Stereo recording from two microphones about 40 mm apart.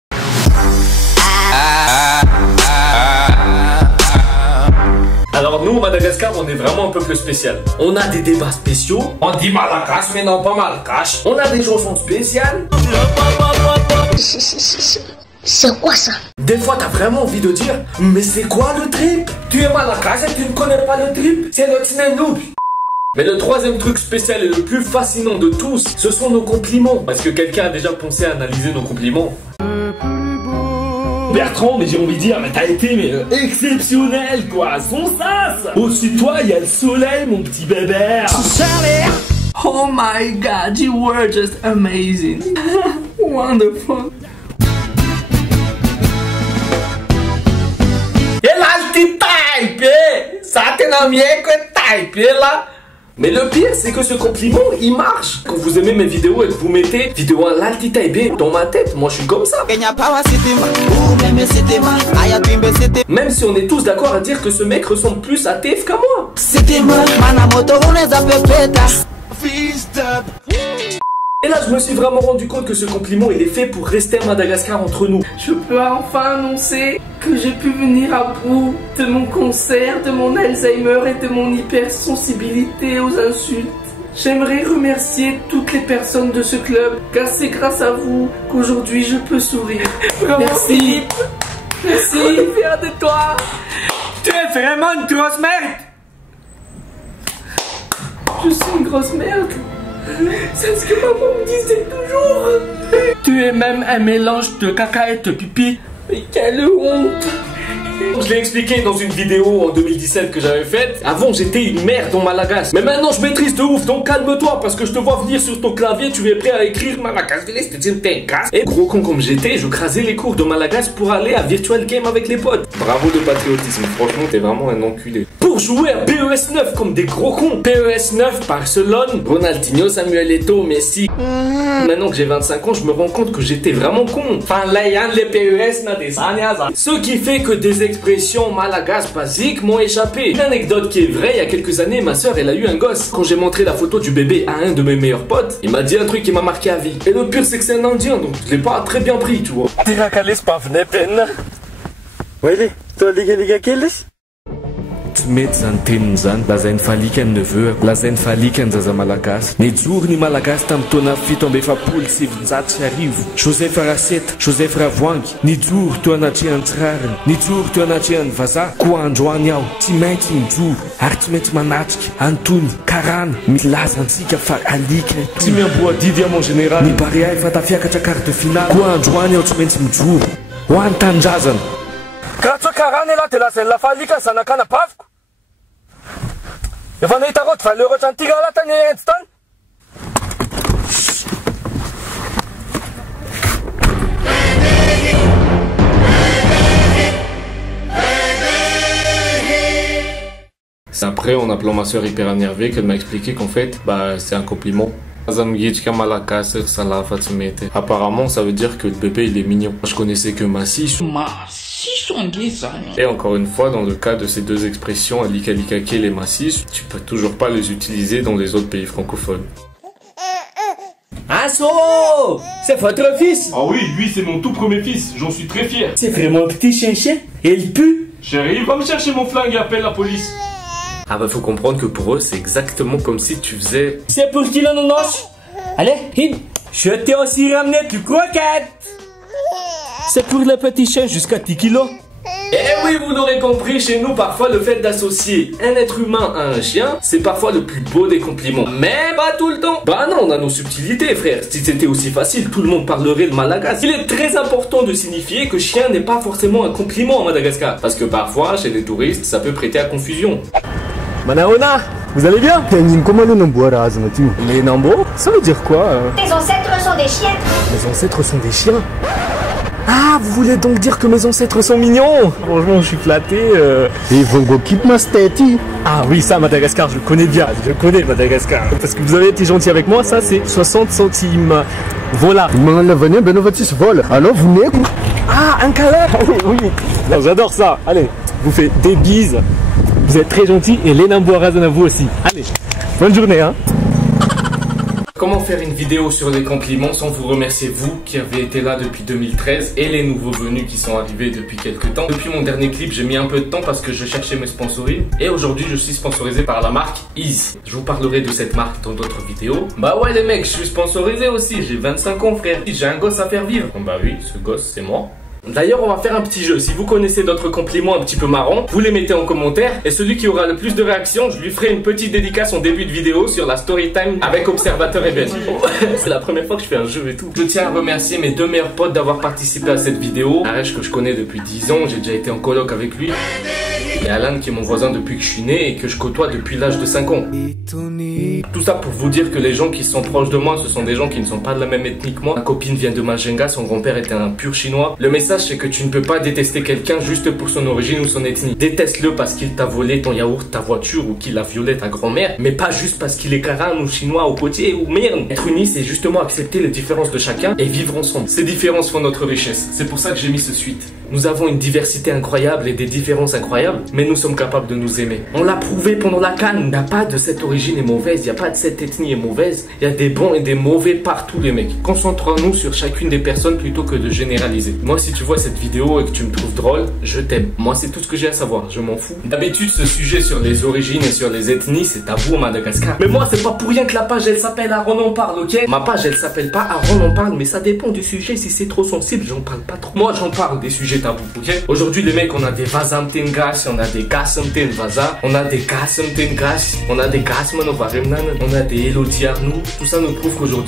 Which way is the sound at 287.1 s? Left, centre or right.
Right.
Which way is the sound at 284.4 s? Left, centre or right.
Right.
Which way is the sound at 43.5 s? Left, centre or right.
Centre.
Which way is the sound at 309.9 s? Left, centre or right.
Right.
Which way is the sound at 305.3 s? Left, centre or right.
Right.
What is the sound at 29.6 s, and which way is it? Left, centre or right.
Music, centre.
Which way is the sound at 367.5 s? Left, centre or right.
Right.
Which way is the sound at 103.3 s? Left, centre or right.
Right.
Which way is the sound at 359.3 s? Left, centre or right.
Right.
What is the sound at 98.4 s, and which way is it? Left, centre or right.
Speech, right.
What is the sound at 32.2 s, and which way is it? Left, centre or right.
Speech, centre.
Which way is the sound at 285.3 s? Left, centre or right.
Right.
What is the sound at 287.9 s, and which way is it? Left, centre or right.
Speech, right.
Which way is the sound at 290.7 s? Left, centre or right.
Right.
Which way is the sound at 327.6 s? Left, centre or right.
Centre.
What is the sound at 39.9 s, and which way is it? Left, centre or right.
A man's voice, right.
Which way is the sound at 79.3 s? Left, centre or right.
Right.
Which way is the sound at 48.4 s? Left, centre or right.
Centre.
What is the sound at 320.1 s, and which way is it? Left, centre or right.
Speech, right.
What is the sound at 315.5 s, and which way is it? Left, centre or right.
Speech, right.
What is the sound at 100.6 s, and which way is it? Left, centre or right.
Music, right.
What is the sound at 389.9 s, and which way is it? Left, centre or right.
Speech, centre.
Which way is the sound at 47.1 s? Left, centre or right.
Centre.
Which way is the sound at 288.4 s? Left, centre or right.
Right.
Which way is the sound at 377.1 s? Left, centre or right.
Right.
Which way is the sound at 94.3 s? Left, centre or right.
Right.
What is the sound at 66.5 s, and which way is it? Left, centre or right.
Speech, centre.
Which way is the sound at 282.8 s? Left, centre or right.
Right.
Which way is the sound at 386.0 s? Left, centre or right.
Centre.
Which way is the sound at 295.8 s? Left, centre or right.
Right.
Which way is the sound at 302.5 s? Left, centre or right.
Centre.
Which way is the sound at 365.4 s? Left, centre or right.
Right.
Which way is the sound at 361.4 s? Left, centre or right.
Right.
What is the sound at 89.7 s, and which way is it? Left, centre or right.
Speech, right.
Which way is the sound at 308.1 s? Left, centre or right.
Right.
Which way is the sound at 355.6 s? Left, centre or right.
Right.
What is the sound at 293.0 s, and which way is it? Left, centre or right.
Speech, right.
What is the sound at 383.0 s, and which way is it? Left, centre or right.
Speech, right.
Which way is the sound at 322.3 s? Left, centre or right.
Right.